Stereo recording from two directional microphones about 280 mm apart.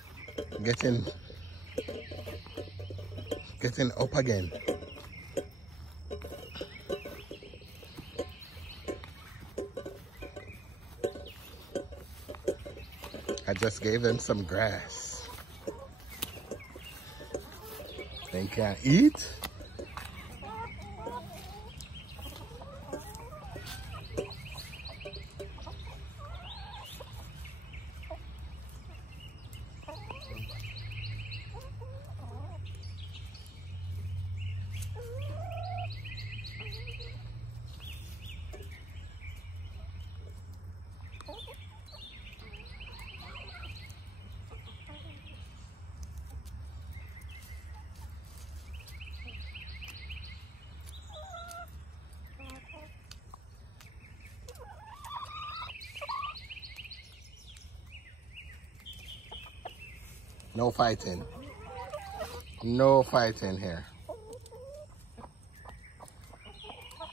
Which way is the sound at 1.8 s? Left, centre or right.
Left.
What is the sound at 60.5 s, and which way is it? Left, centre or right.
Chicken, centre.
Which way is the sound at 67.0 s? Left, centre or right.
Centre.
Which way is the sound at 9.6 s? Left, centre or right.
Left.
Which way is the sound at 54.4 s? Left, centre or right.
Centre.